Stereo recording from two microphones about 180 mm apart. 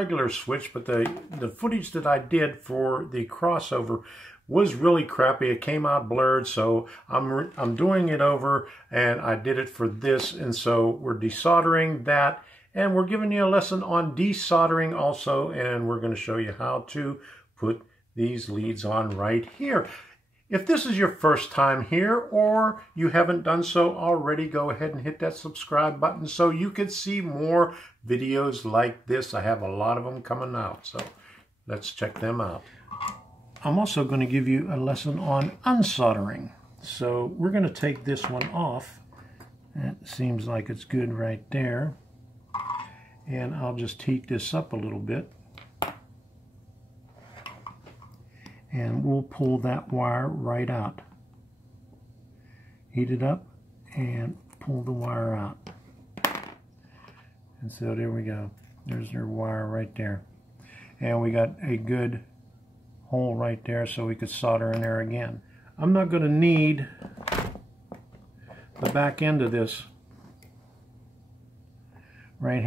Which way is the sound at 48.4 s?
5° left (ahead or behind).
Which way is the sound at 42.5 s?
25° left (ahead or behind).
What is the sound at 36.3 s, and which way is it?
Speech, 5° right (ahead or behind).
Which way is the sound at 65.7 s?
10° right (ahead or behind).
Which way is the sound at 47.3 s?
25° left (ahead or behind).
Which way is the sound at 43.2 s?
5° left (ahead or behind).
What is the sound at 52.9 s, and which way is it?
Speech, 10° left (ahead or behind).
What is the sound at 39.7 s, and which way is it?
Speech, centre (ahead or behind).